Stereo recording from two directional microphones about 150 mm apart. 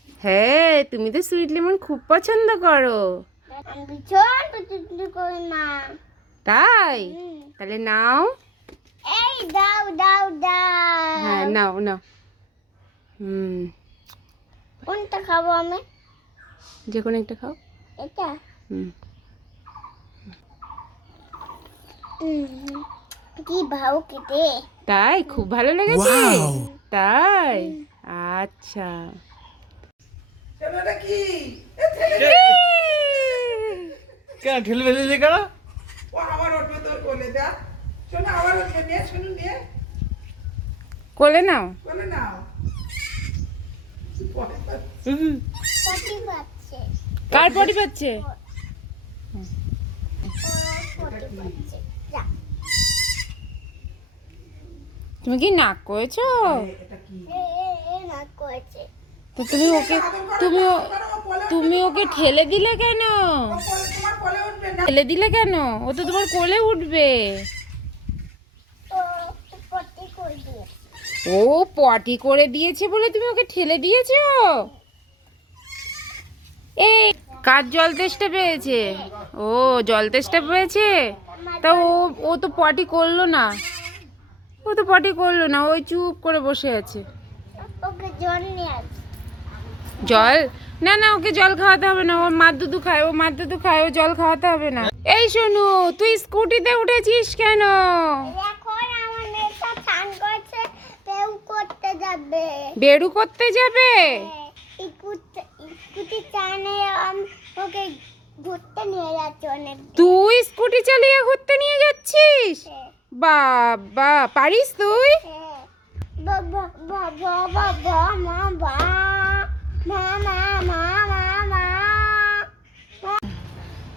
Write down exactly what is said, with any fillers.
হ্যাঁ, তুমি তো সুইট লেমন খুব পছন্দ করো। ভীষণ পছন্দ করি না। তাই? তাহলে নাও। এই দাও দাও দাও। হ্যাঁ নাও নাও। হুম, কোনটা খাবো আমি? যে কোনো একটা খাও। এটা? হুম। কি ভালো খেতে। তাই? খুব ভালো লেগেছে? তাই? আচ্ছা। কেনটা কি? কেন ঠেলে ফেলে কেন? ও আমার উঠবে তোর কোলে দা। শোনো আবার উঠবে নিয়ে, শোনো নিয়ে। কোলে নাও। কোলে নাও। পটি পাচ্ছে। কার পটি পাচ্ছে? পটি পাচ্ছে। যা। তুমি কি নাক করেছো? এটা কি? এ এ নাক করেছে। তো তুমি ওকে তুমি তুমি ওকে ঠেলে দিলে কেন? তোমার কোলে উঠবে না। ঠেলে দিলে কেন? ও তো তোমার কোলে উঠবে। তো পটি করে দিয়েছে। ও পটি করে দিয়েছে বলে তুমি ওকে ঠেলে দিয়েছো? এই কার জল তেষ্টা পেয়েছে? ও জল তেষ্টা পেয়েছে? তা ও ও তো পটি করলো না। ও তো পটি করলো না, ওই চুপ করে বসে আছে। ওকে জল নিয়ে আস। জল? না না, ওকে জল খাওয়াতে হবে না। ওর মার দুধু খায়, ও মার দুধু খায়, ও জল খাওয়াতে হবে না। এই শোনো, তুই স্কুটিতে উঠেছিস কেন? এখন আমার মেয়েটা স্নান করছে, বেরু করতে যাবে। বেরু করতে যাবে? স্কুটি চালিয়ে ওকে ঘুরতে নিয়ে যাচ্ছে অনেক। তুই স্কুটি চালিয়ে ঘুরতে নিয়ে যাচ্ছিস? বাবা, পারিস তুই? বাবা বাবা বাবা মা মা মা মা মা মা।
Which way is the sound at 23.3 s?
20° left (ahead or behind).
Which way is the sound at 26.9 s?
35° right (ahead or behind).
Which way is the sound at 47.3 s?
40° left (ahead or behind).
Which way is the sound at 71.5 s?
30° left (ahead or behind).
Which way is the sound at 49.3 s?
30° left (ahead or behind).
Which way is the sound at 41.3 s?
15° left (ahead or behind).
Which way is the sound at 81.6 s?
15° left (ahead or behind).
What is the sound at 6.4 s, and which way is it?
A woman's voice, 25° right (ahead or behind).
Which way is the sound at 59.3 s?
30° left (ahead or behind).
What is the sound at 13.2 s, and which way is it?
A woman's voice, 15° right (ahead or behind).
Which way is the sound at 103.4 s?
5° left (ahead or behind).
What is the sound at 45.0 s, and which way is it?
Speech, centre (ahead or behind).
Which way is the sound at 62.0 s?
40° left (ahead or behind).